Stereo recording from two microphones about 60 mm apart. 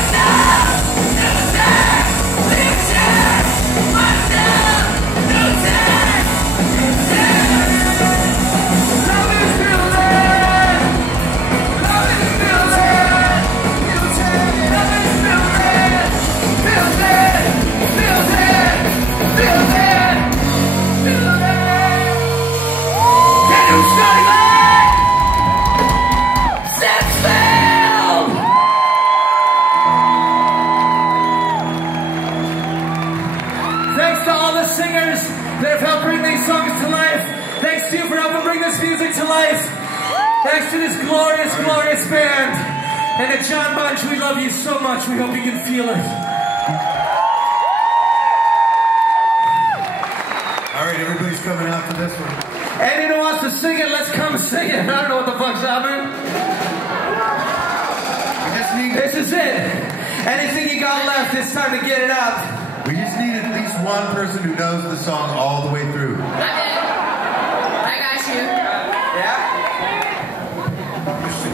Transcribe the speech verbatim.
Thanks to all the singers that have helped bring these songs to life. Thanks to you for helping bring this music to life. Thanks to this glorious, glorious band. And to John Bunch, we love you so much. We hope you can feel it. All right, everybody's coming out to this one. Anyone who wants to sing it, let's come sing it. I don't know what the fuck's happening. This is it. Anything you got left, it's time to get it out. We just need at least one person who knows the song all the way through. I did. I got you. Yeah?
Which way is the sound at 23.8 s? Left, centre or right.
Left.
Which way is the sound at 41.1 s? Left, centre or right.
Left.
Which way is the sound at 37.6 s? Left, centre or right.
Left.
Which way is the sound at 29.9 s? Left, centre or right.
Centre.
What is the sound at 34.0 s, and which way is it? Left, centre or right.
Music, left.